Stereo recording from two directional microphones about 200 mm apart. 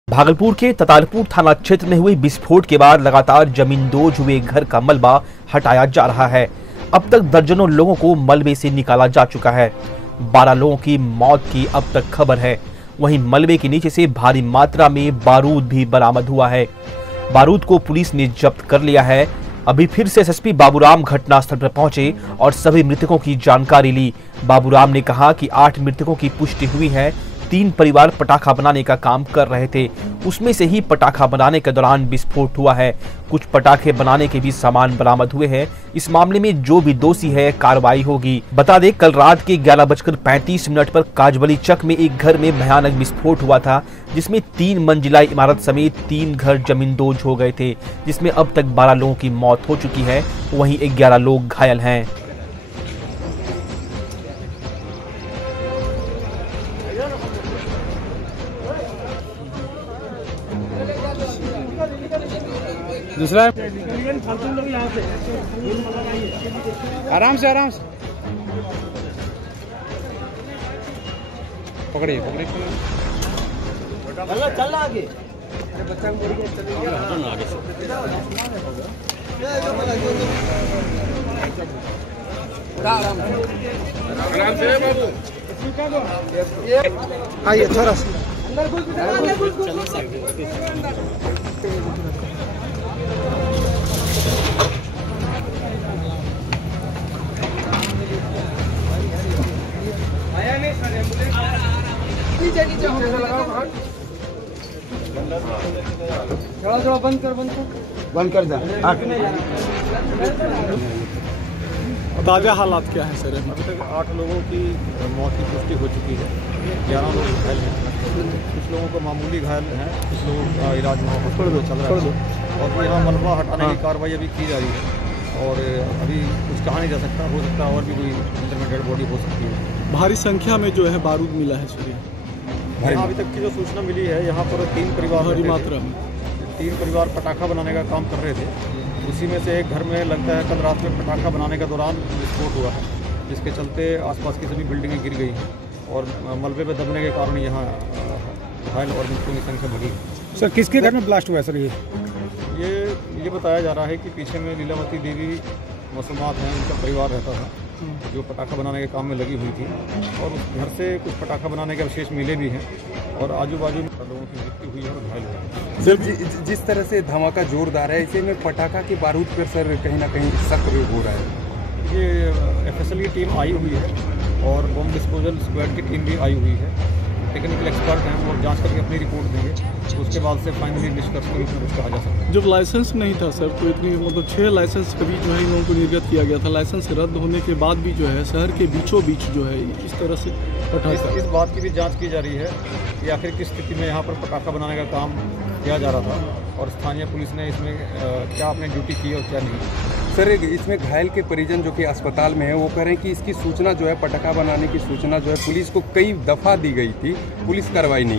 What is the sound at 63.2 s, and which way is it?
Speech, 30° left (ahead or behind).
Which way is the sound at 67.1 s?
45° right (ahead or behind).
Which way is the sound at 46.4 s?
Centre (ahead or behind).